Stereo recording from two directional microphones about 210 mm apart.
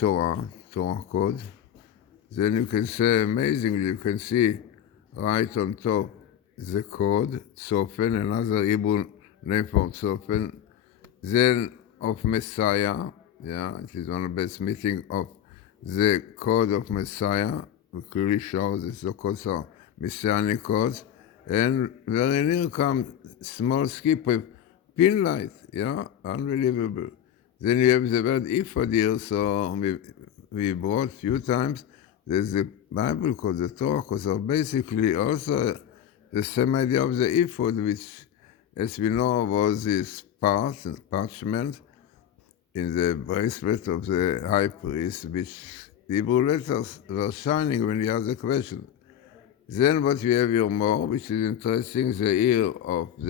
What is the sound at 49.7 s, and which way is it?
Speech, 30° left (ahead or behind).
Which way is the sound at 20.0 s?
30° left (ahead or behind).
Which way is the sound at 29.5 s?
35° left (ahead or behind).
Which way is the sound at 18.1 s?
35° left (ahead or behind).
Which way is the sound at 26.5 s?
30° left (ahead or behind).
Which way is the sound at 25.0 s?
30° left (ahead or behind).